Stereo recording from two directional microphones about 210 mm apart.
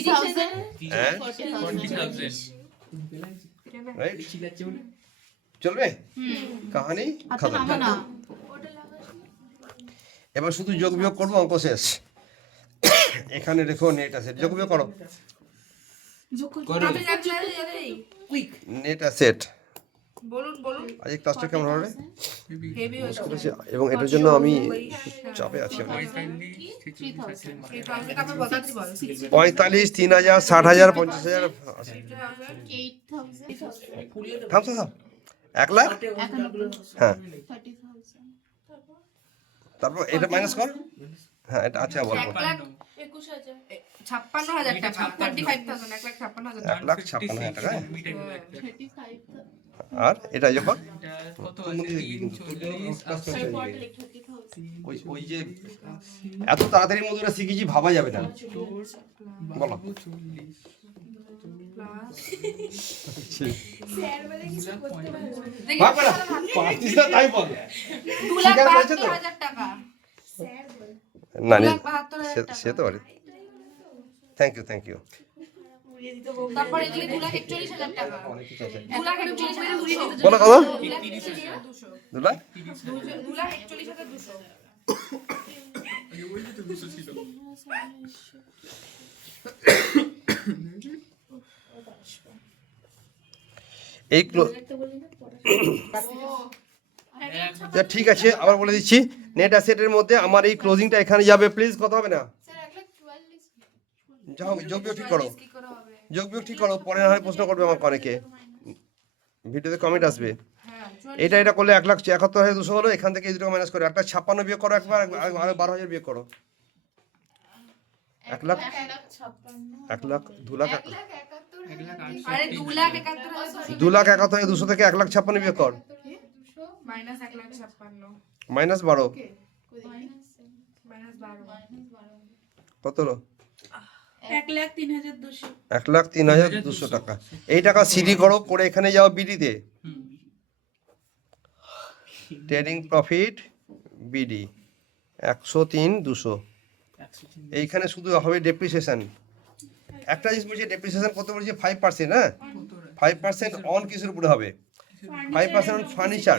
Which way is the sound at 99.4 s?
40° right (ahead or behind).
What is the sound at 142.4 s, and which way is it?
A man's voice, 40° right (ahead or behind).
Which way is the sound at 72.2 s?
40° right (ahead or behind).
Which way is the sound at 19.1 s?
Centre (ahead or behind).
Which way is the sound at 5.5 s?
55° right (ahead or behind).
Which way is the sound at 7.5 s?
30° right (ahead or behind).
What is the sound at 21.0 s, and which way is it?
Speech, 50° right (ahead or behind).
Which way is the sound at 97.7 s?
40° right (ahead or behind).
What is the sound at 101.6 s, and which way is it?
Speech, 40° right (ahead or behind).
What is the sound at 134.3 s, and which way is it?
A woman's voice, 25° right (ahead or behind).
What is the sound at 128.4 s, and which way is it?
A man's voice, 35° right (ahead or behind).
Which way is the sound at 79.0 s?
Centre (ahead or behind).